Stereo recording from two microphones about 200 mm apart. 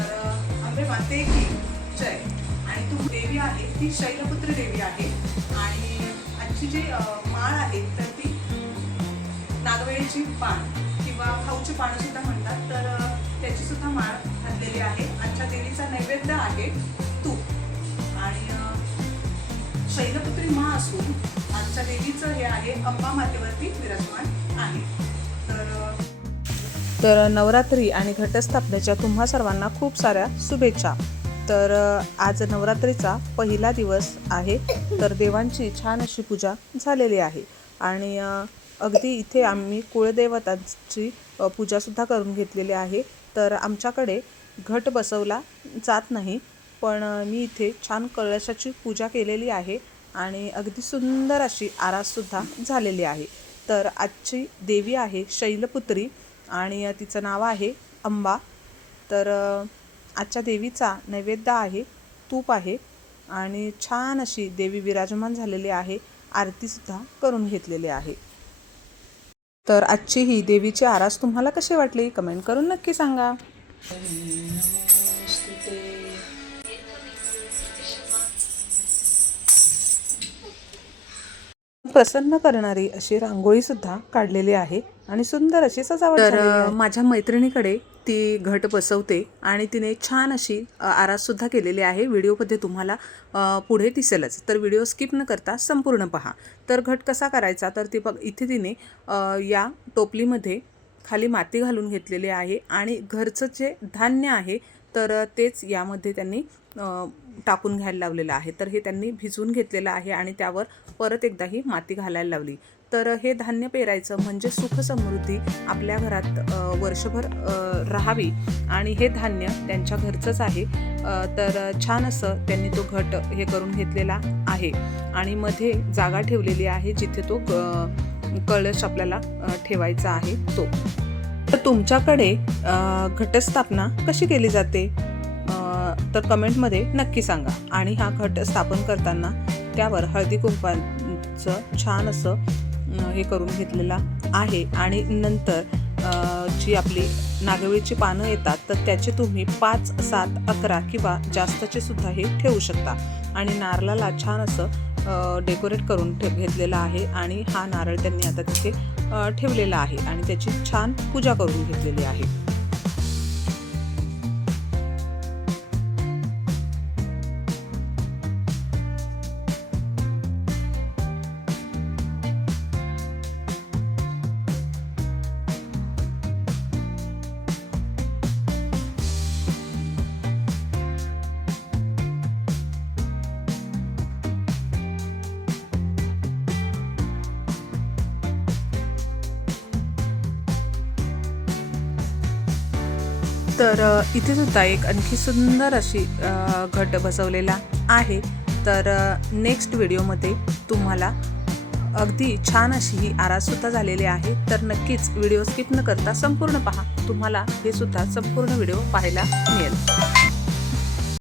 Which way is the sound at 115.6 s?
20° left (ahead or behind).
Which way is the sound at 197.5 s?
15° left (ahead or behind).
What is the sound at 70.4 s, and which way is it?
A woman's voice, 20° left (ahead or behind).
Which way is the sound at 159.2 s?
Centre (ahead or behind).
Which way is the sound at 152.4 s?
10° left (ahead or behind).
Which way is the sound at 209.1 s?
15° left (ahead or behind).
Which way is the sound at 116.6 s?
20° left (ahead or behind).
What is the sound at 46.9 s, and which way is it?
Speech, 10° left (ahead or behind).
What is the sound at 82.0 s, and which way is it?
Speech, 15° left (ahead or behind).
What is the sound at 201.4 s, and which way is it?
Music, centre (ahead or behind).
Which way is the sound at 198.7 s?
15° left (ahead or behind).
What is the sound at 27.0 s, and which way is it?
A woman's voice, 20° left (ahead or behind).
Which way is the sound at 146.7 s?
Centre (ahead or behind).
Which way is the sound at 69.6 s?
20° left (ahead or behind).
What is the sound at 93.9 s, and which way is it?
Speech, 20° left (ahead or behind).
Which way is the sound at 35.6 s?
40° left (ahead or behind).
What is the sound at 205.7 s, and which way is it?
Music, centre (ahead or behind).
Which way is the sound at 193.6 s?
15° left (ahead or behind).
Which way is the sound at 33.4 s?
15° left (ahead or behind).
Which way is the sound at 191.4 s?
Centre (ahead or behind).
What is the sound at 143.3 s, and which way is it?
Speech, 10° left (ahead or behind).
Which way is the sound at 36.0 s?
20° left (ahead or behind).